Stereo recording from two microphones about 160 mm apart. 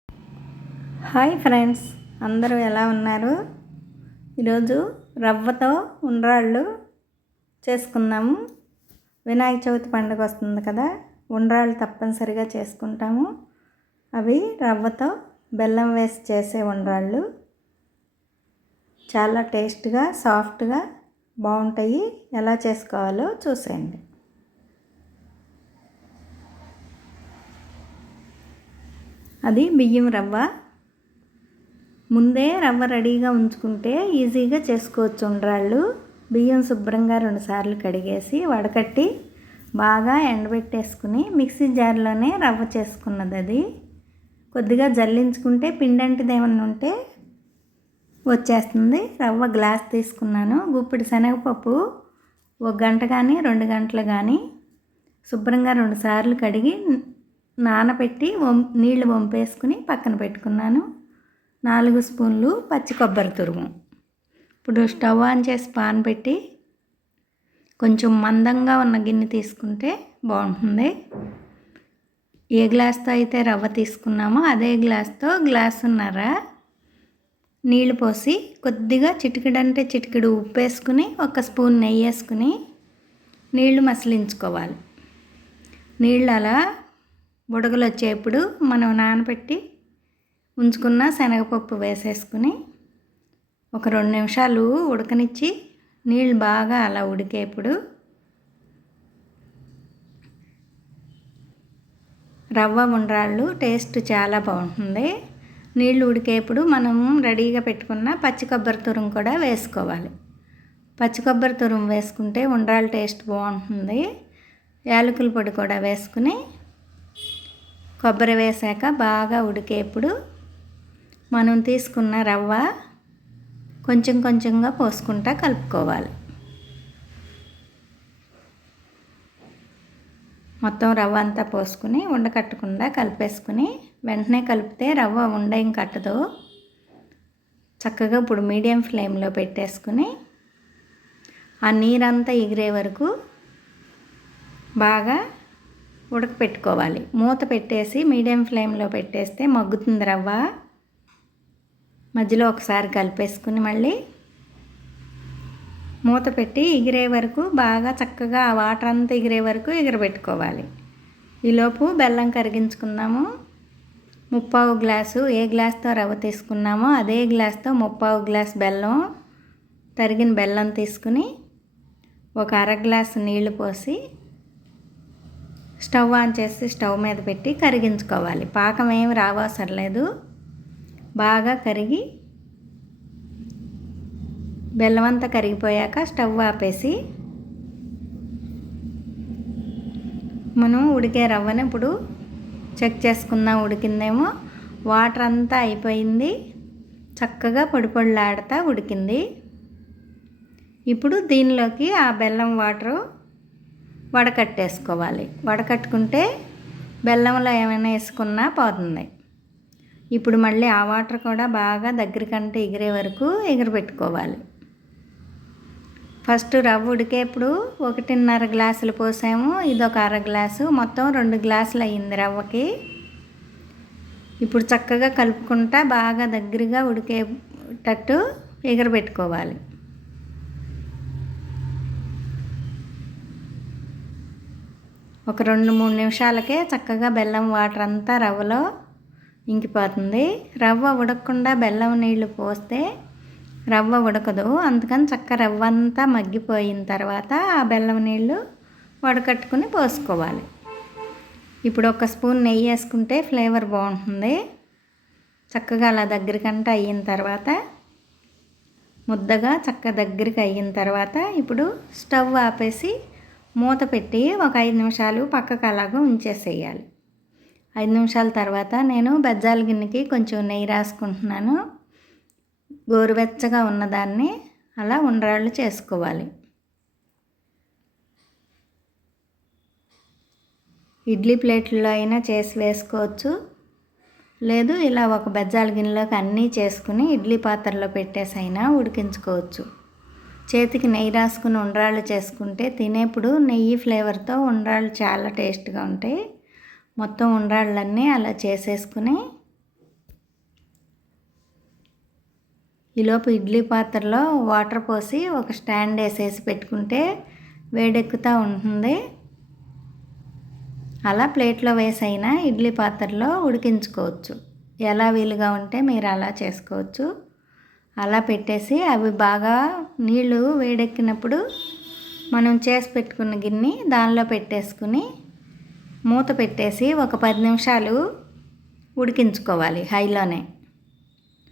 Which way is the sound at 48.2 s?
20° left (ahead or behind).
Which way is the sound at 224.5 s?
5° left (ahead or behind).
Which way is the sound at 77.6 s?
5° left (ahead or behind).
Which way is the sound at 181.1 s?
10° left (ahead or behind).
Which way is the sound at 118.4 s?
5° left (ahead or behind).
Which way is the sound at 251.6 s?
5° left (ahead or behind).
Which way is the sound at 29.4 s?
10° left (ahead or behind).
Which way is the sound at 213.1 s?
5° left (ahead or behind).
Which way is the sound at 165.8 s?
5° left (ahead or behind).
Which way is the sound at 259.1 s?
10° left (ahead or behind).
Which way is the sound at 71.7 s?
Centre (ahead or behind).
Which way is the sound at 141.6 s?
5° left (ahead or behind).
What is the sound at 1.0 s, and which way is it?
A woman's voice, 10° left (ahead or behind).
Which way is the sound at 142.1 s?
5° left (ahead or behind).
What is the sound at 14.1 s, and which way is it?
A woman's voice, 20° left (ahead or behind).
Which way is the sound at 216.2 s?
5° left (ahead or behind).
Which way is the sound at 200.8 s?
5° left (ahead or behind).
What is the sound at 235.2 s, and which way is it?
A woman's voice, 5° left (ahead or behind).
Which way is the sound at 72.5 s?
Centre (ahead or behind).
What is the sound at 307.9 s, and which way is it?
A woman's voice, 5° left (ahead or behind).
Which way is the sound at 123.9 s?
5° left (ahead or behind).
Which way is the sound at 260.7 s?
10° left (ahead or behind).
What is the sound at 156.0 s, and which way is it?
A woman's voice, 10° left (ahead or behind).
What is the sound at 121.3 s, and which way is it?
A woman's voice, 5° left (ahead or behind).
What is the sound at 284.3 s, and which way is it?
A woman's voice, 5° left (ahead or behind).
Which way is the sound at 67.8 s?
Centre (ahead or behind).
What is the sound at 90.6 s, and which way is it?
A woman's voice, 5° left (ahead or behind).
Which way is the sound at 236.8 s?
5° left (ahead or behind).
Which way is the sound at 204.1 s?
5° left (ahead or behind).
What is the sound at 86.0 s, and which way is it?
A woman's voice, 5° left (ahead or behind).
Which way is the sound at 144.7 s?
10° left (ahead or behind).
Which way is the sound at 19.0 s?
15° left (ahead or behind).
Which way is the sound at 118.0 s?
5° left (ahead or behind).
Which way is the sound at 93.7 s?
10° left (ahead or behind).